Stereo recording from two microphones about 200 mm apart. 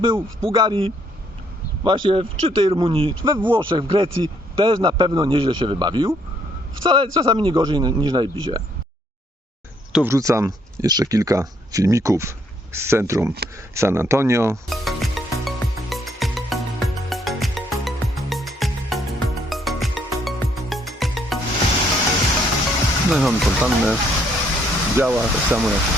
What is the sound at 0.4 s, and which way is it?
A man's voice, 25° right (ahead or behind).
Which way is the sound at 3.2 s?
15° right (ahead or behind).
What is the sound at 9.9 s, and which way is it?
Speech, 10° right (ahead or behind).